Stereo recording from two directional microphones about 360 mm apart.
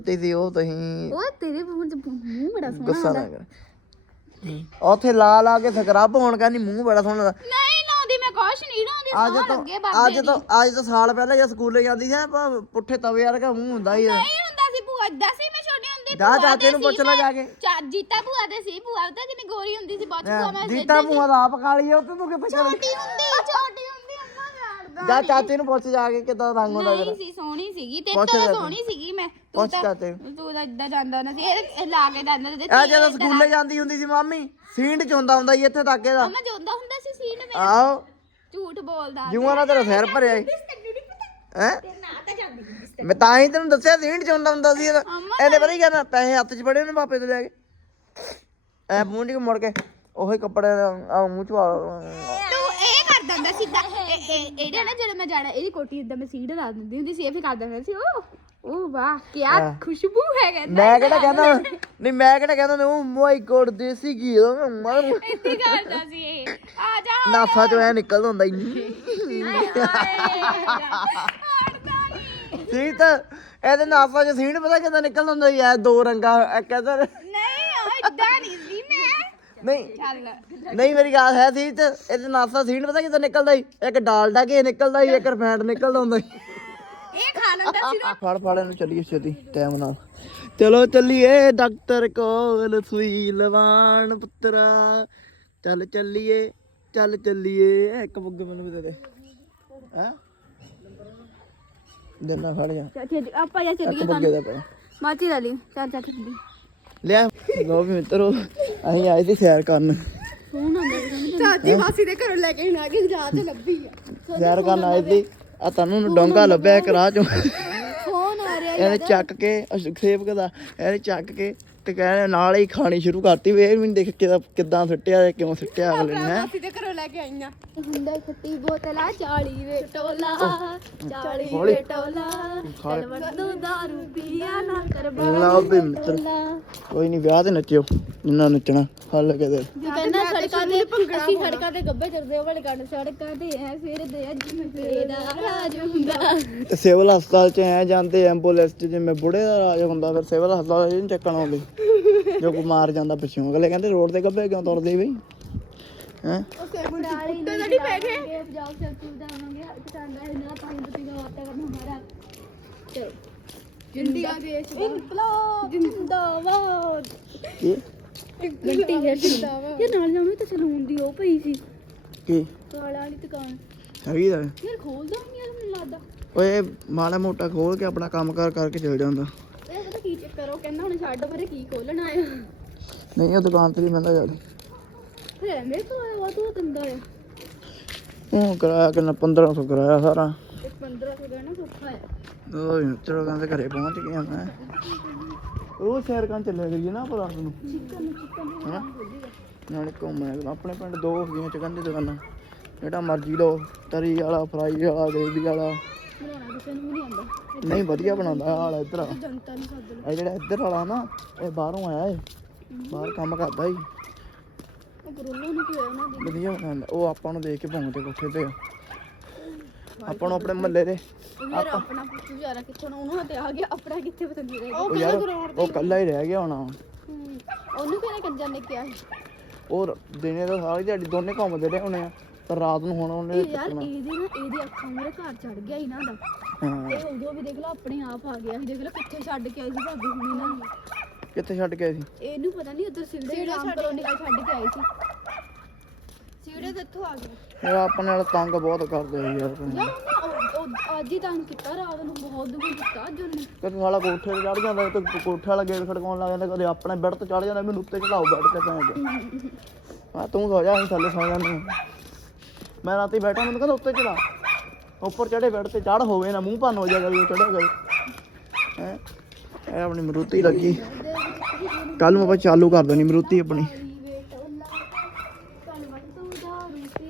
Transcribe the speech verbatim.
ਤੇ ਉਹ ਤੁਸੀਂ ਉਹ ਤੇਰੇ ਮੂੰਹ ਚ ਮੂੰਹ ਬੜਾ ਸੋਹਣਾ ਗੁੱਸਾ ਨਾ ਕਰ ਉੱਥੇ ਲਾ ਲਾ ਕੇ ਸਕਰਬ ਹੋਣ ਕਹਿੰਦੀ ਮੂੰਹ ਬੜਾ ਸੋਹਣਾ ਨਹੀਂ ਲਾਉਂਦੀ ਮੈਂ ਕੁਛ ਨਹੀਂ ਲਾਉਂਦੀ ਸੋਹਣ ਲੱਗੇ ਬਾਬੇ ਅੱਜ ਤੋਂ ਅੱਜ ਤੋਂ ਸਾਲ ਪਹਿਲਾਂ ਜਦ ਸਕੂਲੇ ਜਾਂਦੀ ਸੀ ਪੁੱਠੇ ਤਵੇ ਵਰਗਾ ਮੂੰਹ ਹੁੰਦਾ ਹੀ ਨਹੀਂ ਹੁੰਦਾ ਸੀ ਭੂਆ ਏਦਾਂ ਸੀ ਮੈਂ ਛੋਟੀ ਹੁੰਦੀ ਦਾ ਚਾਚੇ ਨੂੰ ਪੁੱਛ ਲੈ ਜਾ ਕੇ ਜੀਤਾ ਭੂਆ ਦੇ ਸੀ ਭੂਆ ਤਾਂ ਕਿੰਨੀ ਗੋਰੀ ਹੁੰਦੀ ਸੀ ਬਾਅਦ ਭੂਆ ਮੈਂ ਜੀਤਾ ਭੂਆ ਦਾ ਆਪ ਕਾਲੀ ਉਹ ਤੂੰ ਕਿ ਛੋਟੀ ਹੁੰਦੀ ਛੋਟੀ ਹੁੰਦੀ ਅੰਮਾ ਦਾ ਚਾਚੇ ਨੂੰ ਪੁੱਛ ਜਾ ਕੇ ਕਿਦਾਂ ਰੰਗ ਹੁੰਦਾ ਨਹੀਂ ਸੀ ਸੋਹਣੀ ਸੀਗੀ ਤੇ ਤਾਂ ਸੋਹਣੀ ਸੀਗੀ ਮੈਂ ਤੂੰ ਤਾਂ ਤੂੰ ਤਾਂ ਇੱਦਾਂ ਜਾਂਦਾ ਨਾ ਸੀ ਇਹ ਲਾ ਕੇ ਜਾਂਦਾ ਤੇ ਇਹ ਜਦੋਂ ਸਕੂਲੇ ਜਾਂਦੀ ਹੁੰਦੀ ਸੀ ਮਾਮੀ ਸੀਂਡ ਚ ਹੁੰਦਾ ਹੁੰਦਾ ਸੀ ਇੱਥੇ ਤੱਕ ਇਹਦਾ ਮੈਂ ਜੋਂਦਾ ਹੁੰਦਾ ਸੀ ਸੀਂਡ ਮੇਰਾ ਆਹੋ ਝੂਠ ਬੋਲਦਾ ਜਿਉਂ ਨਾ ਤੇਰਾ ਸਿਰ ਭਰਿਆ ਹੈ ਤੇ ਨਾ ਤਾਂ ਜਾਂਦੀ ਮੈਂ ਤਾਂ ਹੀ ਤੈਨੂੰ ਦੱਸਿਆ ਸੀਂਡ ਚ ਹੁੰਦਾ ਹੁੰਦਾ ਸੀ ਇਹਨੇ ਪਤਾ ਕੀ ਕਰਨਾ ਪੈਸੇ ਹੱਥ ਚ ਫੜੇ ਉਹਨੇ ਪਾਪੇ ਤੋਂ ਲੈ ਕੇ ਐ ਮੂੰਹ ਚ ਮੁੜ ਕੇ ਉਹੀ ਕੱਪੜੇ ਆ ਮੂੰਹ ਚ ਤੂੰ ਇਹ ਕਰ ਦਿੰਦਾ ਸਿੱਧਾ ਇਹਦੇ ਨਾ ਜਦੋਂ ਮੈਂ ਜਾਣਾ ਇਹਦੀ ਕੋਟੀ ਇਦਾਂ ਮੈਂ ਸੀੜ ਲਾ ਦਿੰਦੀ ਹੁੰਦੀ ਸੀ ਇਹ ਫੇ ਕਰ ਦਿੰਦਾ ਸੀ ਉਹ ਉਹ ਵਾਹ ਕੀ ਖੁਸ਼ਬੂ ਹੈ ਕਹਿੰਦਾ ਮੈਂ ਕਿਹੜਾ ਕਹਿੰਦਾ ਨਹੀਂ ਮੈਂ ਕਿਹੜਾ ਕਹਿੰਦਾ ਉਹ ਮਾਈ ਗੋਡ ਦੇਸੀ ਘੀ ਮਾਰ ਇੱਥੇ ਕਰਦਾ ਸੀ ਇਹ ਆ ਜਾ ਨਾਸਾ ਚੋਂ ਐ ਨਿਕਲਦਾ ਹੁੰਦਾ ਸੀ ਤਾਂ ਇਹਦੇ ਨਾਸਾ ਚ ਸੀਣ ਪਤਾ ਕਿੱਦਾਂ ਨਿਕਲਦਾ ਹੁੰਦਾ ਯਾਰ ਦੋ ਰੰਗਾ ਕਹਿੰਦਾ ਨਹੀਂ ਇਦਾਂ ਨਹੀਂ ਸੀ ਮੈਂ ਨਹੀਂ ਨਹੀਂ ਮੇਰੀ ਗੱਲ ਹੈ ਸੀ ਤੇ ਇਹਦੇ ਨਾਸਾ ਸੀਣ ਪਤਾ ਕਿੱਦਾਂ ਨਿਕਲਦਾ ਸੀ ਇੱਕ ਡਾਲਡਾ ਘੀ ਨਿਕਲਦਾ ਸੀ ਇੱਕ ਰਫੈਂਡ ਨਿਕਲਦਾ ਹੁੰਦਾ ਸੀ ਇਹ ਖਾ ਲੈਂਦਾ ਸੀ ਫੜ ਫੜ ਇਹਨੂੰ ਚੱਲੀਏ ਛੇਤੀ ਟਾਈਮ ਨਾਲ ਚਲੋ ਚੱਲੀਏ ਡਾਕਟਰ ਕੋਲ ਸੂਈ ਲਵਾਣ ਪੁੱਤਰਾ ਚੱਲ ਚੱਲੀਏ ਚੱਲ ਚੱਲੀਏ ਇੱਕ ਬੁੱਗ ਮੈਨੂੰ ਵੀ ਦੇ ਦੇ ਹੈ ਦੇਣਾ ਖੜ ਜਾ ਆਪਾਂ ਜਾ ਚੱਲੀਏ ਸਾਨੂੰ ਮਾਚੀ ਲੈ ਲਈ ਚਾਰ ਚਾਰ ਠੰਡੀ ਲਿਆ ਲੋ ਵੀ ਮਿੱਤਰੋ ਅਸੀਂ ਆਏ ਸੀ ਸੈਰ ਕਰਨ ਚਾਚੀ ਮਾਸੀ ਦੇ ਘਰੋਂ ਲੈ ਕੇ ਨਾ ਕਿ ਰਾਤ ਲੱਭੀ ਆ ਸੈਰ ਕਰਨ ਆਏ ਸੀ ਆ ਤੁਹਾਨੂੰ ਡੋਂਗਾ ਲੱਭਿਆ ਇੱਕ ਰਾਹ ਚੋਂ ਫੋਨ ਆ ਰਿਹਾ ਇਹਨੇ ਚੱਕ ਕੇ ਸੇਵਕ ਦਾ ਇਹਨੇ ਚੱਕ ਕੇ ਤੇ ਕਹਿੰਦੇ ਨਾਲ ਹੀ ਖਾਣੀ ਸ਼ੁਰੂ ਕਰਤੀ ਵੇ ਮੈਨੂੰ ਦੇਖ ਕੇ ਕਿੱਦਾਂ ਸੁੱਟਿਆ ਕਿਉਂ ਸੁੱਟਿਆ ਅਗਲੇ ਨੇ ਮਾਸੀ ਦੇ ਘਰੋਂ ਲੈ ਕੇ ਆਈਆਂ ਹੁੰਦਾ ਖੱਟੀ ਬੋਤਲਾ ਚਾਲੀ ਵੇ ਟੋਲਾ ਚਾਲੀ ਵੇ ਟੋਲਾ ਤਲਵੰਡੂ ਦਾਰੂ ਪੀਆ ਨਾ ਕਰਵਾ ਕੋਈ ਨਹੀਂ ਵਿਆਹ ਤੇ ਨੱਚਿਓ ਜਿੰਨਾ ਨੱਚਣਾ ਹੱਲ ਕੇ ਦੇ ਕਹਿੰਦਾ ਸੜਕਾਂ ਤੇ ਅਸੀਂ ਸੜਕਾਂ ਤੇ ਗੱਬੇ ਚੜਦੇ ਉਹ ਵਾਲੇ ਗਾਣੇ ਸੜਕਾਂ ਤੇ ਐ ਫਿਰਦੇ ਅੱਜ ਮੇਰਾ ਰਾਜ ਹੁੰਦਾ ਸਿਵਲ ਹਸਪਤਾਲ ਚ ਐ ਜਾਂਦੇ ਐਂਬੂਲੈਂਸ ਚ ਜਿਵੇਂ ਬੁੜੇ ਦਾ ਰਾਜ ਹੁੰਦਾ ਫਿਰ ਸਿਵਲ ਹਸਪਤਾਲ ਇਹਨੂੰ ਚੱਕਣ ਆਉਂਦੇ ਜੋ ਕੋ ਮਾਰ ਜਾਂਦਾ ਪਿੱਛੋਂ ਅਗਲੇ ਕਹਿੰਦੇ ਰੋਡ ਤੇ ਗੱਬੇ ਕਿਉਂ ਤੁਰਦੇ ਬਈ ਹੈ ਉਹ ਕੁੱਤੇ ਗੱਡੀ ਪੈ ਗਏ ਪੰਜਾਬ ਸਰਕੂਲ ਦਾ ਆਵਾਂਗੇ ਕਿਸਾਨਾਂ ਦੇ ਨਾਲ ਪਾਣੀ ਪਤੀ ਦਾ ਵਾਟਾ ਕਰਨਾ ਹਮਾਰਾ ਚਲੋ ਇੰਡੀਆ ਦੇਸ਼ ਇਨਕਲਾਬ ਜਿੰਦਾਬਾਦ ਕੀ ਗੱਡੀ ਹੈ ਜਿੰਦਾਬਾਦ ਇਹ ਨਾਲ ਜਾਣੋ ਤਾਂ ਸਲੂਨ ਦੀ ਉਹ ਪਈ ਸੀ ਕੀ ਕਾਲਾ ਵਾਲੀ ਦੁਕਾਨ ਹੈਗੀ ਦਾ ਯਾਰ ਖੋਲਦਾ ਨਹੀਂ ਮੈਨੂੰ ਲੱਗਦਾ ਓਏ ਮਾੜਾ ਮੋਟਾ ਖੋਲ ਕੇ ਆਪਣਾ ਕੰਮ ਕਾਰ ਕਰਕੇ ਚਲ ਜਾਂਦਾ ਇਹ ਪਤਾ ਕੀ ਚੱਕਰ ਉਹ ਕਹਿੰਦਾ ਹੁਣ ਛੱਡ ਪਰੇ ਕੀ ਖੋਲਣ ਆਇਆ ਨਹੀਂ ਉਹ ਦੁਕਾਨ ਤੇ ਨਹੀਂ ਮੰਦਾ ਜਾ ਫਿਰ ਮੇਰੇ ਕੋਲ ਆਇਆ ਵਾ ਤੂੰ ਕੰਦਾ ਆ ਉਹ ਕਰਾਇਆ ਕਿੰਨਾ ਪੰਦਰਾਂ ਸੌ ਕਰਾਇਆ ਸਾਰਾ ਪੰਦਰਾਂ ਸੌ ਦਾ ਨਾ ਸੌਖਾ ਹੈ ਓਏ ਚਲੋ ਕਹਿੰਦੇ ਘਰੇ ਪਹੁੰਚ ਗਏ ਆ ਮੈਂ ਉਹ ਸੈਰ ਕਰਨ ਚੱਲਿਆ ਗਈ ਨਾ ਰਾਤ ਨੂੰ ਚਿਕਨ ਚਿਕਨ ਹਾਂ ਨਾਲੇ ਘੁੰਮਣਾ ਆਪਣੇ ਪਿੰਡ ਦੋ ਹੈਗੀਆਂ ਚਿਕਨ ਦੀ ਦੁਕਾਨਾਂ ਜਿਹੜਾ ਮਰਜ਼ੀ ਲਓ ਤਰੀ ਵਾਲਾ ਫਰਾਈ ਵਾਲਾ ਗ੍ਰੇਵੀ ਵਾਲਾ ਨਹੀਂ ਵਧੀਆ ਬਣਾਉਂਦਾ ਹਾਲ ਇੱਧਰ ਆ ਇਹ ਜਿਹੜਾ ਇੱਧਰ ਵਾਲਾ ਨਾ ਇਹ ਬਾਹਰੋਂ ਆਇਆ ਏ ਬਾਹਰ ਕੰਮ ਕਰਦਾ ਈ ਵਧੀਆ ਬਣਾਉਂਦਾ ਉਹ ਆਪਾਂ ਨੂੰ ਦੇਖ ਕੇ ਪਹੁੰਚਦੇ ਕੋਠੇ ਤੇ ਆਪਾਂ ਨੂੰ ਆਪਣੇ ਮਹੱਲੇ ਦੇ ਯਾਰ ਆਪਣਾ ਪੁੱਛੂ ਯਾਰ ਕਿੱਥੋਂ ਉਹਨੂੰ ਤੇ ਆ ਗਿਆ ਆਪਣਾ ਕਿੱਥੇ ਪਸੰਦ ਰਹਿ ਗਿਆ ਉਹ ਯਾਰ ਉਹ ਕੱਲਾ ਹੀ ਰਹਿ ਗਿਆ ਹੋਣਾ ਉਹਨੂੰ ਕਿਹਨੇ ਕੰਜਰ ਨੇ ਕਿਹਾ ਉਹ ਦਿਨੇ ਤਾਂ ਸਾਰੀ ਦਿਹਾੜੀ ਦੋਨੇ ਘੁੰਮਦੇ ਰਹੇ ਹੋਣੇ ਆ ਪਰ ਰਾਤ ਨੂੰ ਹੁਣ ਉਹਨੇ ਯਾਰ ਇਹਦੀ ਨਾ ਇਹਦੀ ਅੱਖਾਂ ਮੇਰੇ ਘਰ ਚੜ ਗਿਆ ਇਹਨਾਂ ਦਾ ਤੇ ਉਦੋਂ ਵੀ ਦੇਖ ਲਾ ਆਪਣੇ ਆਪ ਆ ਗਿਆ ਦੇਖ ਲਾ ਕਿੱਥੇ ਛੱਡ ਕੇ ਆਈ ਸੀ ਭਾਬੀ ਹੁਣੇ ਨਾ ਕਿੱਥੇ ਛੱਡ ਕੇ ਆਈ ਸੀ ਇਹਨੂੰ ਪਤਾ ਨਹੀਂ ਉਧਰ ਸਿਲੜੇ ਰਾਮ ਕਲੋਨੀ ਦਾ ਛੱਡ ਕੇ ਆਈ ਸੀ ਸਿਲੜੇ ਤੇ ਇੱਥੋਂ ਆ ਗਿਆ ਇਹ ਆਪਣੇ ਨਾਲ ਤੰਗ ਬਹੁਤ ਕਰਦੇ ਆ ਯਾਰ ਅੱਜ ਹੀ ਤੰਗ ਕੀਤਾ ਰਾਤ ਨੂੰ ਬਹੁਤ ਦੁੱਖ ਕੀਤਾ ਅੱਜ ਉਹਨੇ ਕਦੇ ਸਾਲਾ ਕੋਠੇ ਤੇ ਚੜ ਜਾਂਦਾ ਤੇ ਕੋਠੇ ਵਾਲਾ ਗੇਟ ਖੜਕਾਉਣ ਲੱਗ ਜਾਂਦਾ ਕਦੇ ਆਪਣੇ ਬੈੱਡ ਤੇ ਚੜ ਜਾਂਦਾ ਮੈਨੂੰ ਉੱਤੇ ਚੜਾਓ ਬੈੱਡ ਤੇ ਪੈ ਜਾ ਤੂੰ ਸੋ ਜਾ ਅਸੀਂ ਥੱਲੇ ਸੌ ਜਾਂਦੇ ਮੈਂ ਰਾਤੀ ਬੈਠਾ ਮੈਨੂੰ ਕਹਿੰਦਾ ਉੱਤੇ ਚੜਾ ਉੱਪਰ ਚੜੇ ਬੈੱਡ ਤੇ ਚੜ ਹੋਵੇ ਨਾ ਮੂੰਹ ਭੰਨ ਹੋ ਜਾਏਗਾ ਵੀ ਚੜਿਆ ਗਏ ਹੈ ਇਹ ਆਪਣੀ ਮਰੂਤੀ ਲੱਗੀ ਕੱਲ ਨੂੰ ਆਪਾਂ ਚਾਲੂ ਕਰ ਦੇਣੀ ਮਰੂਤੀ ਆਪਣੀ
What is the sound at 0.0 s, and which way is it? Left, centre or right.
A woman's voice, centre.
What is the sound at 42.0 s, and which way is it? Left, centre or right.
A woman's voice, centre.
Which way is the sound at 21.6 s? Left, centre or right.
Centre.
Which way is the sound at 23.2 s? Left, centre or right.
Centre.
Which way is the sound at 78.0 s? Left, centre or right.
Centre.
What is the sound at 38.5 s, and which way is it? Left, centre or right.
A woman's voice, centre.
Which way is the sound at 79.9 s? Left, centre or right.
Right.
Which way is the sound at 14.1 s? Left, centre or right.
Centre.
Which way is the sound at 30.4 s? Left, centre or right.
Centre.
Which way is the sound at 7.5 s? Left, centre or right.
Centre.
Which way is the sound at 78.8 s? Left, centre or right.
Centre.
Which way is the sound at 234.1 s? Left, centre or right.
Centre.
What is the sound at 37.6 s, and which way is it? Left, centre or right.
A man's voice, centre.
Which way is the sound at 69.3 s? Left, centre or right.
Centre.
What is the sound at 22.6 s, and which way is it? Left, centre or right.
A woman's voice, centre.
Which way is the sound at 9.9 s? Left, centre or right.
Centre.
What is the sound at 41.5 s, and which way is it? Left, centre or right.
A man's voice, centre.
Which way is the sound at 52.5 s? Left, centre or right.
Centre.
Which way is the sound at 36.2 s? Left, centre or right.
Centre.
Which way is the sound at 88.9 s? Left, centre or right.
Centre.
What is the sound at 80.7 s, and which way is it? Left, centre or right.
Speech, centre.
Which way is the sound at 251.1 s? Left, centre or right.
Centre.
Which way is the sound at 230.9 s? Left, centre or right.
Centre.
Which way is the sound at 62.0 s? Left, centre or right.
Centre.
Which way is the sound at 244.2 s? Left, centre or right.
Left.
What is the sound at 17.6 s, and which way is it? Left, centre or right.
A woman's voice, centre.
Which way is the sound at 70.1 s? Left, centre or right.
Centre.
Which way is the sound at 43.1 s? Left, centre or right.
Centre.